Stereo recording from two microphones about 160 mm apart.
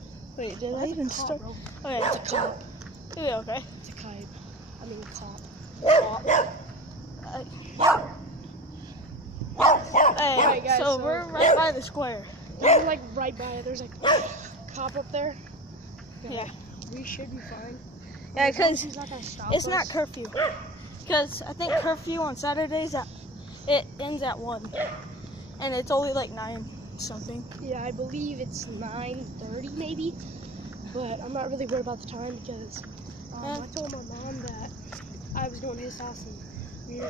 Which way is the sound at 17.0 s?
60° left (ahead or behind).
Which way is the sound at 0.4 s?
55° left (ahead or behind).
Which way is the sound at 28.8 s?
40° right (ahead or behind).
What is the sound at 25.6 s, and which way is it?
Speech, 20° left (ahead or behind).